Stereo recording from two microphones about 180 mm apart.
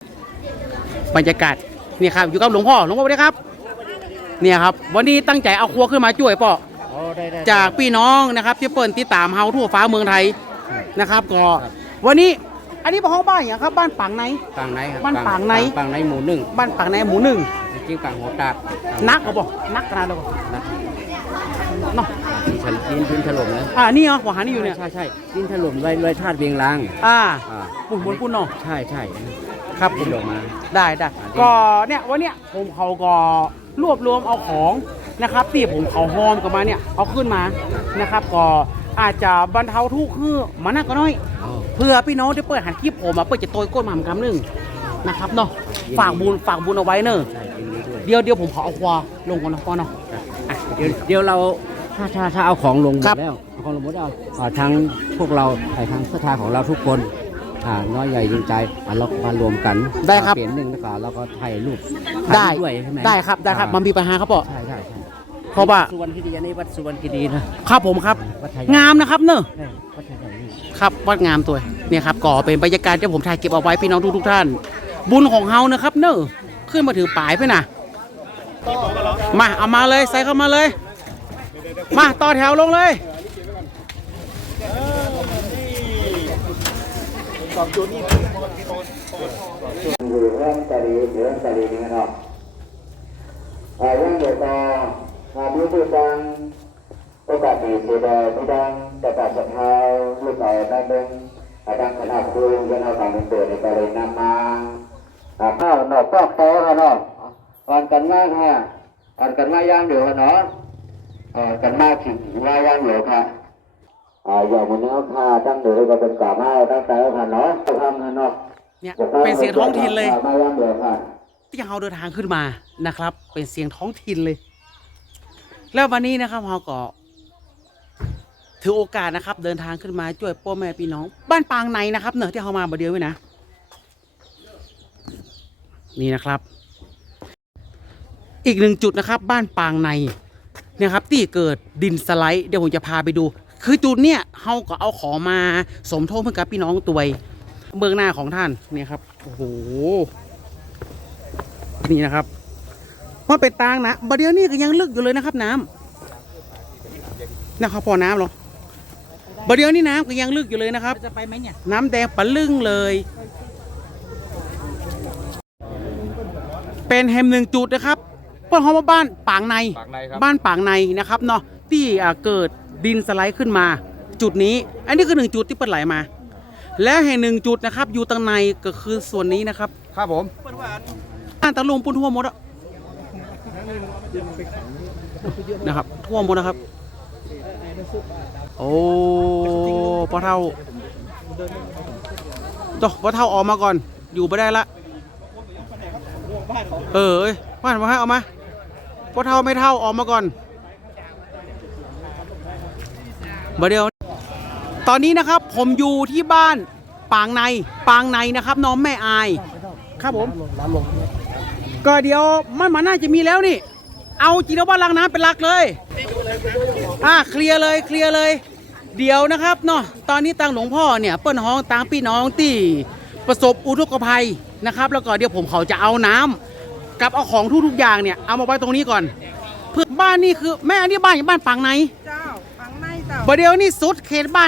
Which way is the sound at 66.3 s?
15° right (ahead or behind).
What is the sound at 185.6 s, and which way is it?
Speech, 5° right (ahead or behind).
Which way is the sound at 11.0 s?
15° right (ahead or behind).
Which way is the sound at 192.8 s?
5° right (ahead or behind).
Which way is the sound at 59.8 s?
20° left (ahead or behind).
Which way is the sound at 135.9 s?
5° right (ahead or behind).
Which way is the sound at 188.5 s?
5° left (ahead or behind).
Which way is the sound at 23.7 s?
10° left (ahead or behind).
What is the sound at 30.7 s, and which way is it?
Speech, 15° left (ahead or behind).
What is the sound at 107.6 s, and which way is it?
A man's voice, 40° left (ahead or behind).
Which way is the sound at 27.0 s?
15° left (ahead or behind).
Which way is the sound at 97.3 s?
Centre (ahead or behind).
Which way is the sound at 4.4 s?
Centre (ahead or behind).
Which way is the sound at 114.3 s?
35° right (ahead or behind).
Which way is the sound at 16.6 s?
15° left (ahead or behind).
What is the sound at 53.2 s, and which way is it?
Speech, 25° right (ahead or behind).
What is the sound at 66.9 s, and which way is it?
Speech, centre (ahead or behind).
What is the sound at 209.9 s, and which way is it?
Speech, 20° right (ahead or behind).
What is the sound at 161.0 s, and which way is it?
Speech, 70° left (ahead or behind).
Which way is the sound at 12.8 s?
15° left (ahead or behind).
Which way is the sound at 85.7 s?
40° left (ahead or behind).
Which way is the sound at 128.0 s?
15° right (ahead or behind).